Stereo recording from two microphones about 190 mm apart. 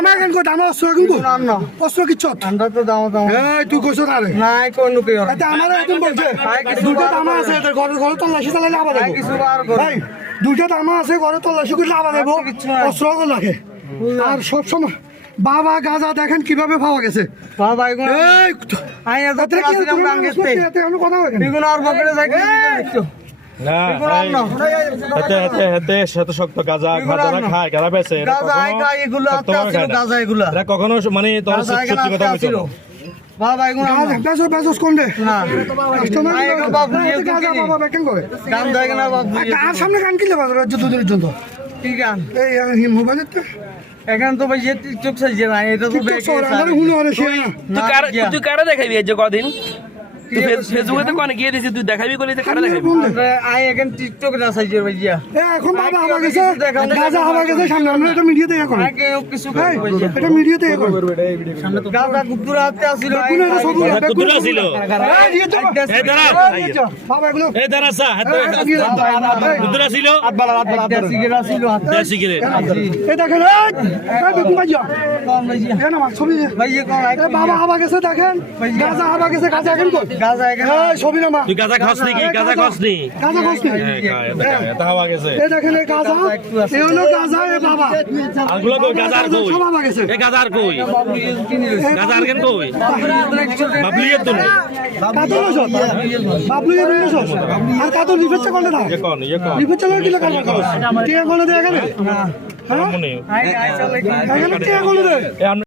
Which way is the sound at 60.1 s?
35° right (ahead or behind).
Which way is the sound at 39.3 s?
65° right (ahead or behind).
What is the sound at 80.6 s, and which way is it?
A man's voice, 30° right (ahead or behind).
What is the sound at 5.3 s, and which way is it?
Speech, 70° right (ahead or behind).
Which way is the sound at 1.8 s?
55° right (ahead or behind).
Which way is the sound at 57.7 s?
55° right (ahead or behind).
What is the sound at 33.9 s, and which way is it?
Speech, 45° right (ahead or behind).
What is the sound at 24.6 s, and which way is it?
Speech, 75° right (ahead or behind).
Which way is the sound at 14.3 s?
60° right (ahead or behind).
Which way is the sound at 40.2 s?
85° right.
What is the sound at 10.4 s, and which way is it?
A man's voice, 50° right (ahead or behind).